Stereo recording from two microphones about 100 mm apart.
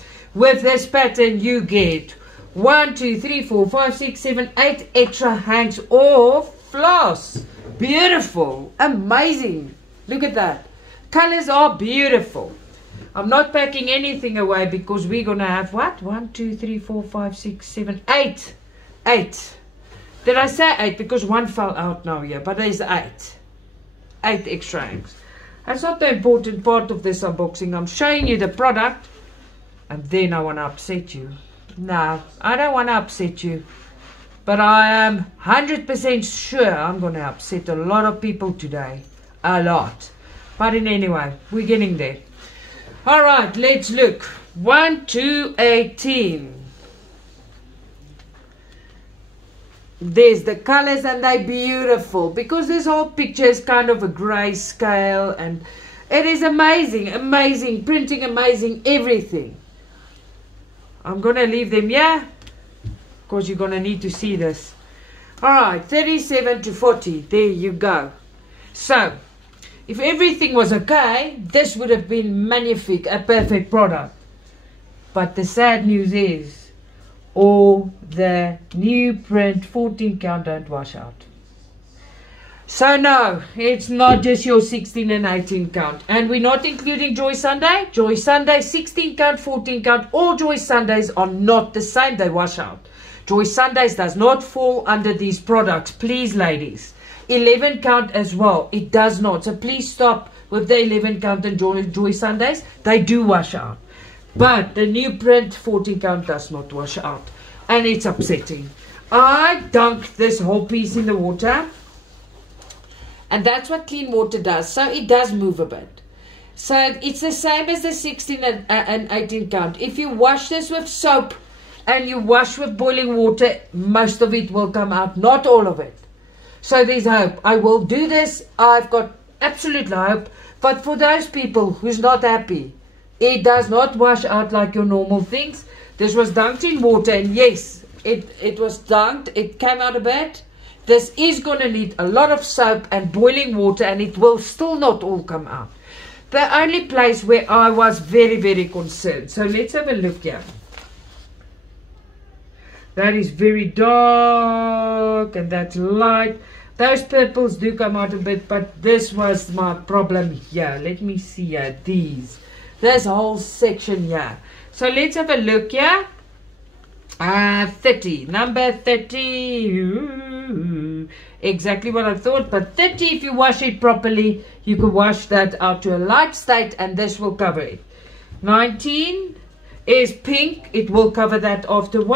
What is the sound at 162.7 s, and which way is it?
Speech, 65° right (ahead or behind).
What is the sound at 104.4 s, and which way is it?
Speech, 50° right (ahead or behind).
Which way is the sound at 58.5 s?
55° right (ahead or behind).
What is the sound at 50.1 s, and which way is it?
Speech, 20° right (ahead or behind).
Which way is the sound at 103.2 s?
10° right (ahead or behind).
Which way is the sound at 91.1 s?
30° right (ahead or behind).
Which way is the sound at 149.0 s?
40° right (ahead or behind).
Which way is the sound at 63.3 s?
5° right (ahead or behind).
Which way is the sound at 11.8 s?
5° left (ahead or behind).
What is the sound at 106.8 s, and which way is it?
Speech, 10° left (ahead or behind).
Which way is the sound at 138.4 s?
65° right (ahead or behind).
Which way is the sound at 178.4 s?
15° right (ahead or behind).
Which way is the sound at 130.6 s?
40° right (ahead or behind).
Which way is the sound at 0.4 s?
30° right (ahead or behind).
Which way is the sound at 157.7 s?
25° right (ahead or behind).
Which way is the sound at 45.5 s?
20° right (ahead or behind).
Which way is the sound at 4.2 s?
45° right (ahead or behind).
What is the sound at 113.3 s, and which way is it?
Speech, 70° right (ahead or behind).